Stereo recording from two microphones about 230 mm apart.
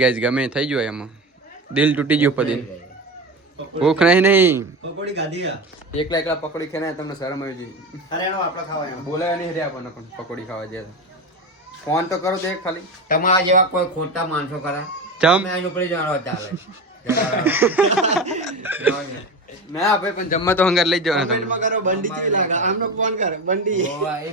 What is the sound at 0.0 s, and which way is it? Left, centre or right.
A man's voice, centre.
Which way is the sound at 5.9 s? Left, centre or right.
Centre.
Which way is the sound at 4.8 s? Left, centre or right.
Right.